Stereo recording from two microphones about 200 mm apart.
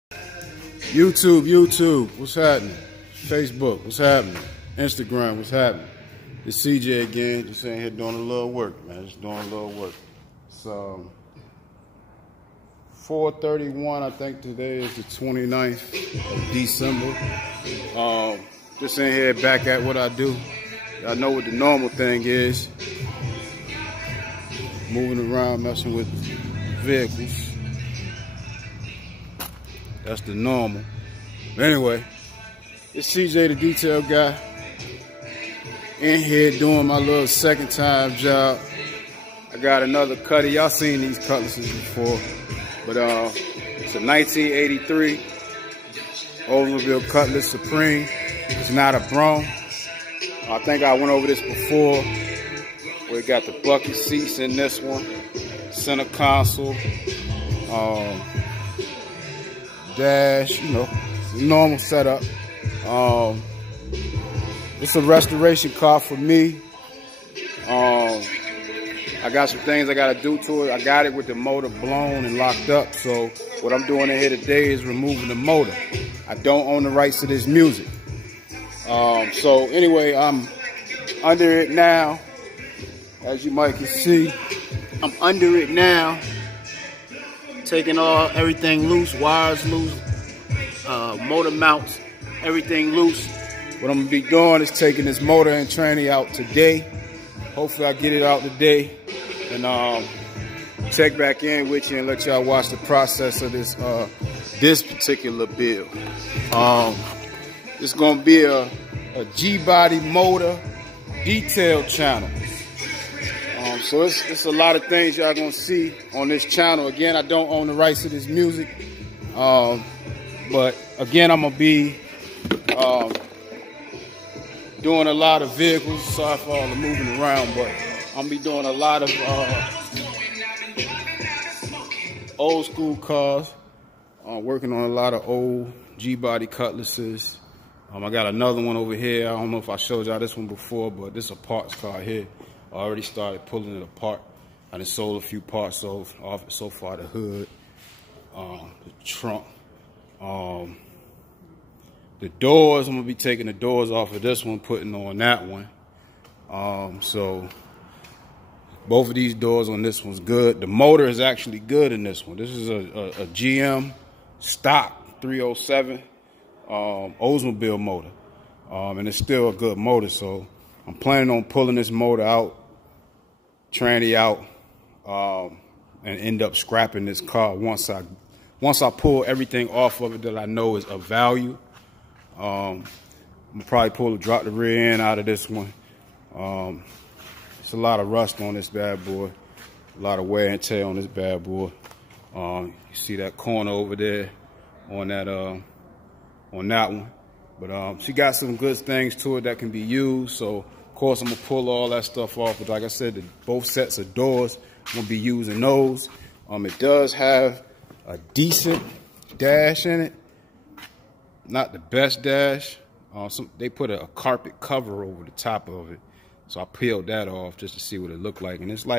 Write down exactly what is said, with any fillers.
YouTube, YouTube, what's happening? Facebook, what's happening? Instagram, what's happening? It's C J again, just in here doing a little work, man. Just doing a little work. So, four thirty-one, I think today is the twenty-ninth of December. Um, just in here back at what I do. I know what the normal thing is. Moving around, messing with vehicles. That's the normal. But anyway, it's C J the detail guy. In here doing my little second time job. I got another cutter. Y'all seen these cutlasses before. But uh, it's a nineteen eighty-three Oldsmobile Cutlass Supreme. It's not a Brougham. I think I went over this before. We got the bucket seats in this one. Center console. Um, dash, you know, normal setup. Um, it's a restoration car for me. Um, I got some things I got to do to it. I got it with the motor blown and locked up. So what I'm doing in here today is removing the motor. I don't own the rights to this music. Um, so anyway, I'm under it now. As you might can see, I'm under it now. Taking all everything loose, wires loose, uh, motor mounts, everything loose. What I'm gonna be doing is taking this motor and tranny out today. Hopefully I get it out today and um, check back in with you and let y'all watch the process of this uh, this particular build. Um, it's gonna be a, a G-body motor detail channel. Um, so it's, it's a lot of things y'all gonna see on this channel. Again, I don't own the rights to this music. Um, but again, I'm gonna be um, doing a lot of vehicles. Sorry for all the moving around, but I'm gonna be doing a lot of uh, old school cars. Uh, working on a lot of old G-body cutlasses. Um, I got another one over here. I don't know if I showed y'all this one before, but this is a parts car here. I already started pulling it apart. I done sold a few parts so, off so far. The hood, um, the trunk, um, the doors. I'm gonna be taking the doors off of this one, putting on that one. Um, so both of these doors on this one's good. The motor is actually good in this one. This is a, a, a G M stock three oh seven um, Oldsmobile motor, um, and it's still a good motor. So I'm planning on pulling this motor out, tranny out, um, and end up scrapping this car once I once I pull everything off of it that I know is of value. Um, I'm gonna probably pull drop the rear end out of this one. Um, it's a lot of rust on this bad boy, a lot of wear and tear on this bad boy. Um, you see that corner over there on that uh, on that one. But um, she got some good things to it that can be used. So of course I'm gonna pull all that stuff off. But like I said, the, both sets of doors, I'm gonna be using those. Um, it does have a decent dash in it. Not the best dash. Uh, some, they put a, a carpet cover over the top of it. So I peeled that off just to see what it looked like. And it's like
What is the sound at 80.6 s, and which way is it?
Music, 65° left (ahead or behind).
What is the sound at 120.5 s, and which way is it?
A man's voice, 10° left (ahead or behind).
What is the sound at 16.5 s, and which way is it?
Speech, 45° left (ahead or behind).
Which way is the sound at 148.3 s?
Centre (ahead or behind).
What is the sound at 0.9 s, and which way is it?
A man's voice, 15° left (ahead or behind).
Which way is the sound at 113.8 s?
20° left (ahead or behind).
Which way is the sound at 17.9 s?
20° left (ahead or behind).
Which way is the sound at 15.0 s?
65° left (ahead or behind).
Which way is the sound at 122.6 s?
Centre (ahead or behind).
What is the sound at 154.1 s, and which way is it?
A man's voice, centre (ahead or behind).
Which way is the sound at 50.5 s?
15° left (ahead or behind).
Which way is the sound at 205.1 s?
10° left (ahead or behind).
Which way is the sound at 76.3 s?
20° left (ahead or behind).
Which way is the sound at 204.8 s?
Centre (ahead or behind).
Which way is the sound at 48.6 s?
5° left (ahead or behind).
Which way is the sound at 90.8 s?
5° left (ahead or behind).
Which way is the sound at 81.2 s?
15° left (ahead or behind).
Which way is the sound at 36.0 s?
20° left (ahead or behind).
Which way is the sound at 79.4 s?
30° left (ahead or behind).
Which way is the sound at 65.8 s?
15° left (ahead or behind).